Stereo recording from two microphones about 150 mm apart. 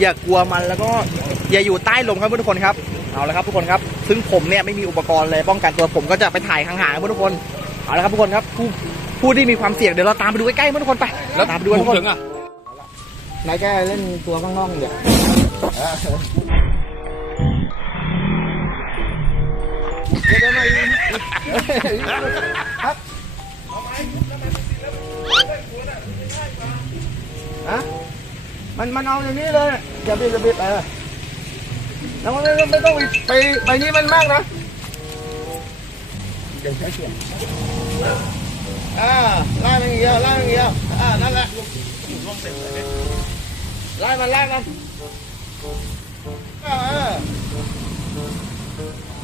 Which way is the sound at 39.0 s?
55° left (ahead or behind).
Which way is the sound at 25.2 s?
Centre (ahead or behind).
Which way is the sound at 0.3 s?
15° right (ahead or behind).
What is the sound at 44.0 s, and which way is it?
Speech, 30° left (ahead or behind).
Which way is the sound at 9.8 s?
5° left (ahead or behind).